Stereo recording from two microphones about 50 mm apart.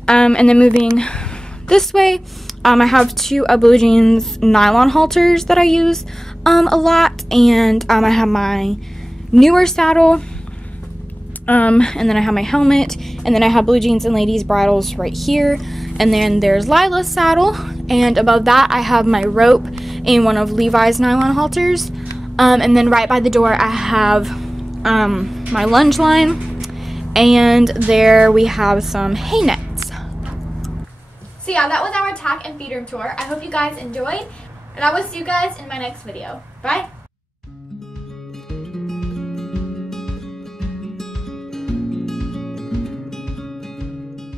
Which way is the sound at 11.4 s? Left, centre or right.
Left.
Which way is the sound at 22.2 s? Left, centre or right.
Centre.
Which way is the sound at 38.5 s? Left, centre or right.
Centre.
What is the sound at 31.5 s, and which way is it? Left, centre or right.
A woman's voice, centre.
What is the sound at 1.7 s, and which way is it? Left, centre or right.
A woman's voice, centre.